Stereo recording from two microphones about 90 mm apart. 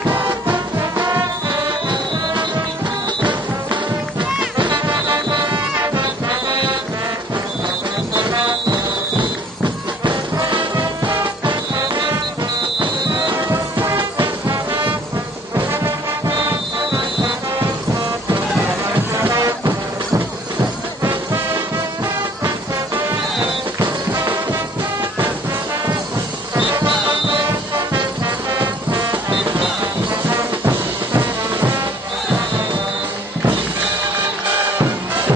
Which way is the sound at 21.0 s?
30° right (ahead or behind).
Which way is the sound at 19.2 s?
35° right (ahead or behind).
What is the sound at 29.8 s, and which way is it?
Music, 25° right (ahead or behind).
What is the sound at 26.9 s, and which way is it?
Music, 65° right (ahead or behind).